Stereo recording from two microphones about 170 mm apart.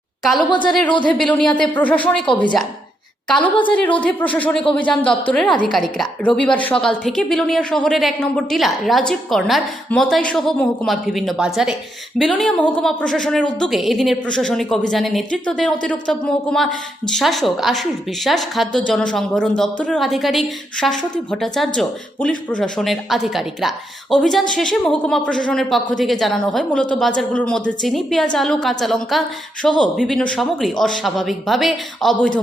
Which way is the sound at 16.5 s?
5° left (ahead or behind).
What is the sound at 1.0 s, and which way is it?
A woman's voice, 5° left (ahead or behind).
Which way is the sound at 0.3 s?
25° left (ahead or behind).